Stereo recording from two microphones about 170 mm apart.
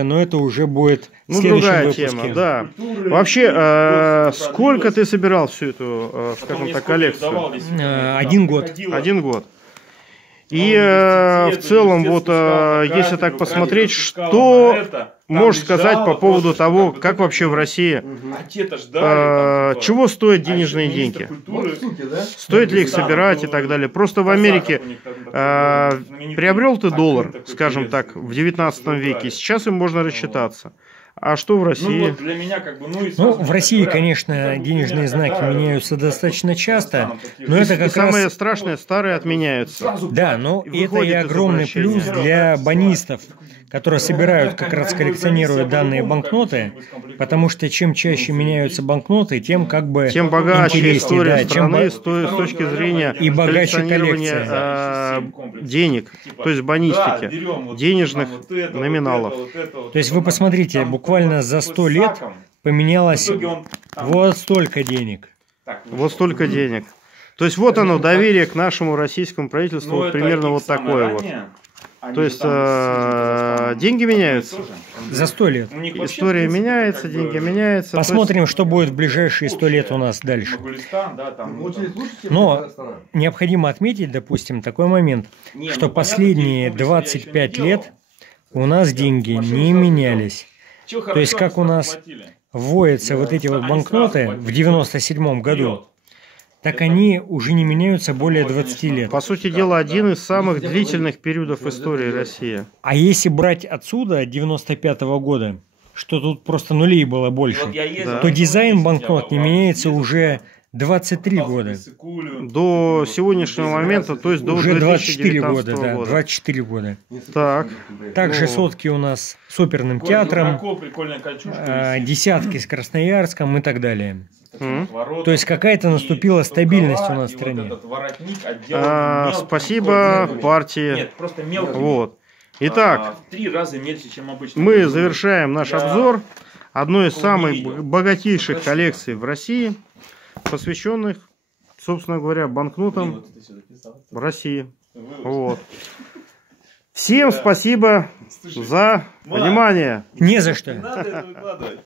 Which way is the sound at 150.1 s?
80° right.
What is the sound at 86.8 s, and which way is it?
Speech, 70° right (ahead or behind).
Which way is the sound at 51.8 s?
Centre (ahead or behind).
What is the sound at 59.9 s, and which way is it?
Speech, 70° right (ahead or behind).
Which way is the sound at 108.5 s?
60° right (ahead or behind).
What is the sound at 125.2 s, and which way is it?
Speech, 75° right (ahead or behind).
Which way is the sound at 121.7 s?
90° right.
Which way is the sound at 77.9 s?
55° right (ahead or behind).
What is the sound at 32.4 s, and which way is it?
Speech, 75° right (ahead or behind).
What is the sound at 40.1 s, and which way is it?
Speech, 75° right (ahead or behind).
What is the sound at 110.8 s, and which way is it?
Speech, 75° right (ahead or behind).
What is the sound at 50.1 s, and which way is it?
A man's voice, centre (ahead or behind).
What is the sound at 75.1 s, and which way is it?
Speech, 80° right.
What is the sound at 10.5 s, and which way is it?
Speech, 5° left (ahead or behind).